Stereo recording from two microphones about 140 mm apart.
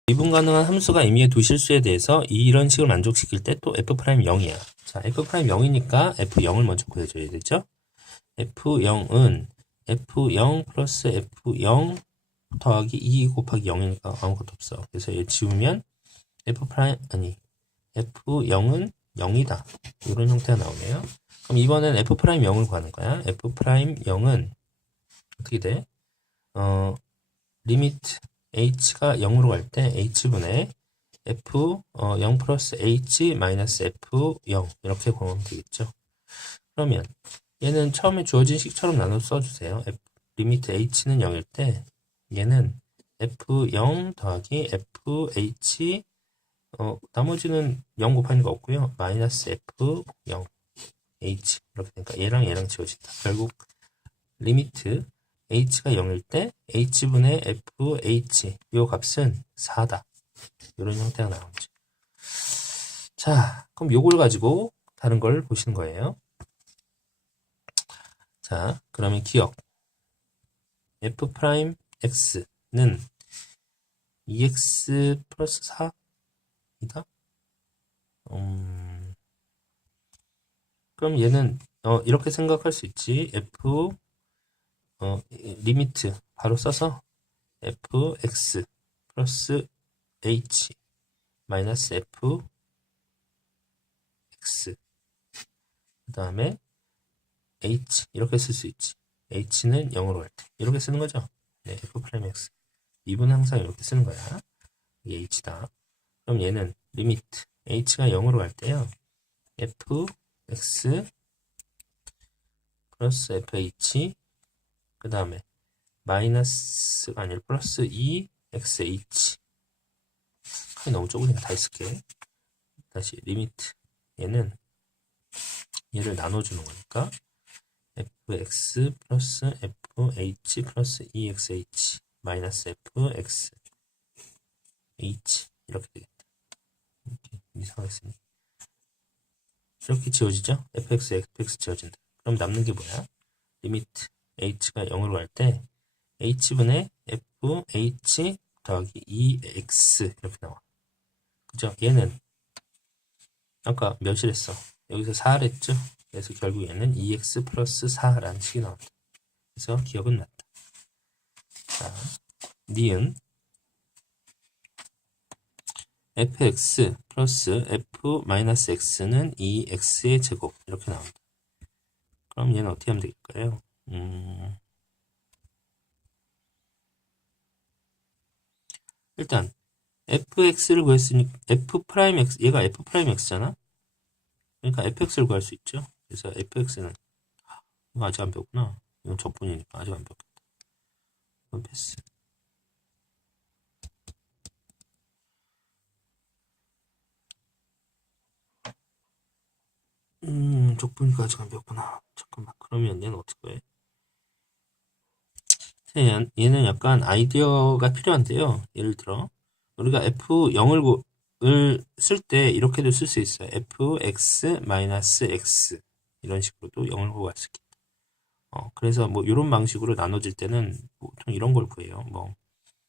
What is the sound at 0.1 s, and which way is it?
Speech, 40° left (ahead or behind).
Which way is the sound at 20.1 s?
35° left (ahead or behind).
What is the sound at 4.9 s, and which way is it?
Speech, 25° left (ahead or behind).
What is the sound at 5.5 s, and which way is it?
Speech, 35° left (ahead or behind).